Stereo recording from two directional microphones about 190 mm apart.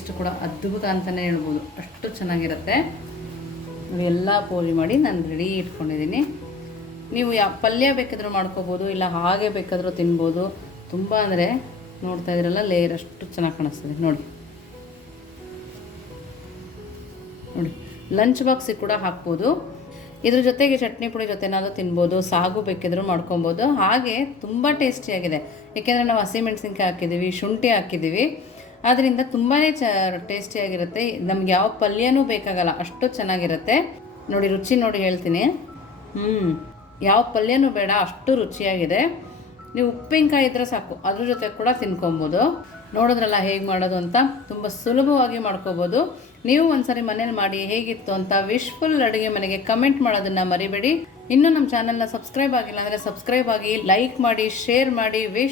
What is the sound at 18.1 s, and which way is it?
A woman's voice, 45° left (ahead or behind).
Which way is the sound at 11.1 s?
45° left (ahead or behind).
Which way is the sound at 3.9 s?
25° left (ahead or behind).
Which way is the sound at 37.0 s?
45° left (ahead or behind).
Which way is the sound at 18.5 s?
45° left (ahead or behind).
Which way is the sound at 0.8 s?
55° left (ahead or behind).